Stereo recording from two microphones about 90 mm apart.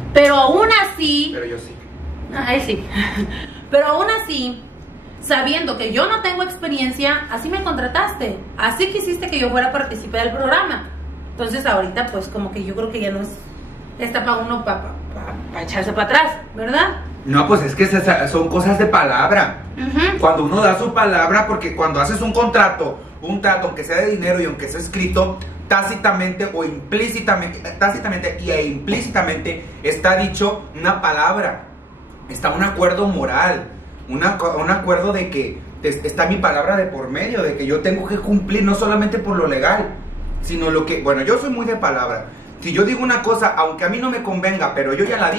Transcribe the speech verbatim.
Pero aún así... Pero yo sí. Ay, sí. Pero aún así, sabiendo que yo no tengo experiencia, así me contrataste. Así quisiste que yo fuera a participar del programa. Entonces ahorita pues como que yo creo que ya no es... Está para uno para pa, pa, pa echarse para atrás, ¿verdad? No, pues es que son cosas de palabra. Uh-huh. Cuando uno da su palabra, porque cuando haces un contrato, un trato, aunque sea de dinero y aunque sea escrito, tácitamente o implícitamente, tácitamente y e implícitamente está dicho una palabra. Está un acuerdo moral, una, un acuerdo de que está mi palabra de por medio, de que yo tengo que cumplir no solamente por lo legal, sino lo que, bueno, yo soy muy de palabra. Si yo digo una cosa, aunque a mí no me convenga, pero yo ya la digo.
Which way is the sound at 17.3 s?
15° left (ahead or behind).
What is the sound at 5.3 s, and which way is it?
A woman's voice, 20° right (ahead or behind).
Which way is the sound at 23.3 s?
20° left (ahead or behind).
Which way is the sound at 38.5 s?
25° left (ahead or behind).